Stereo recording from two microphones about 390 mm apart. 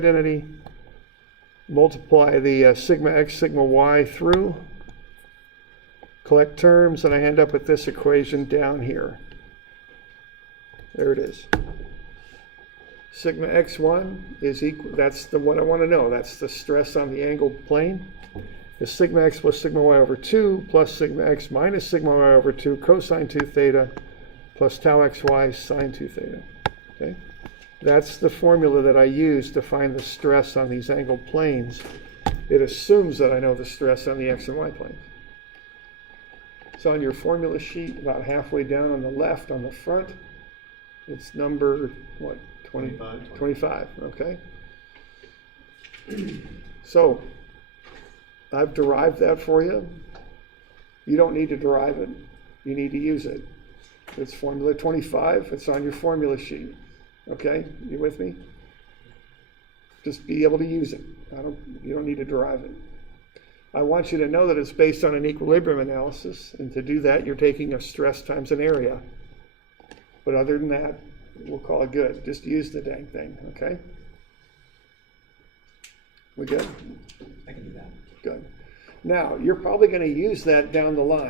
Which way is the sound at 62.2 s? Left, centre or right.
Left.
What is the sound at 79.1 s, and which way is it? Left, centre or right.
A man's voice, left.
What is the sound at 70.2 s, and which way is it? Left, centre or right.
Speech, left.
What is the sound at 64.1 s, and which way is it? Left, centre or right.
A man's voice, left.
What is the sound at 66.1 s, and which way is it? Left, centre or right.
Speech, left.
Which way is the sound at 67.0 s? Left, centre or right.
Left.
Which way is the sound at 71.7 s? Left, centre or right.
Left.